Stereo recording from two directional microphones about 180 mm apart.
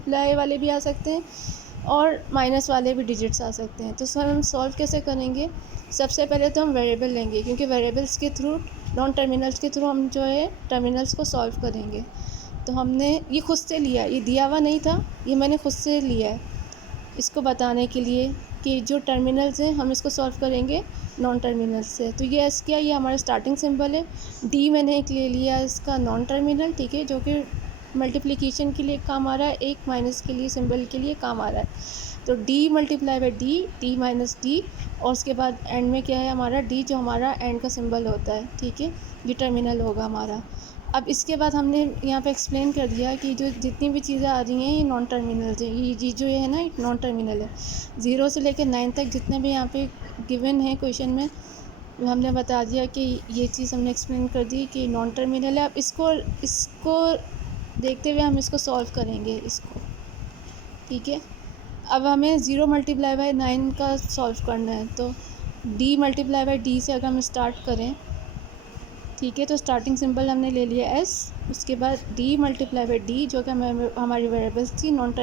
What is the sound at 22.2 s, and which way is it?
Speech, 25° right (ahead or behind).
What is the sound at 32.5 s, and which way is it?
Speech, 25° right (ahead or behind).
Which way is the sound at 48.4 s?
25° right (ahead or behind).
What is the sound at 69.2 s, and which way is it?
Speech, 25° right (ahead or behind).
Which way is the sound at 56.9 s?
20° right (ahead or behind).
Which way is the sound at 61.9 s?
25° right (ahead or behind).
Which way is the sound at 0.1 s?
20° right (ahead or behind).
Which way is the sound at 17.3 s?
25° right (ahead or behind).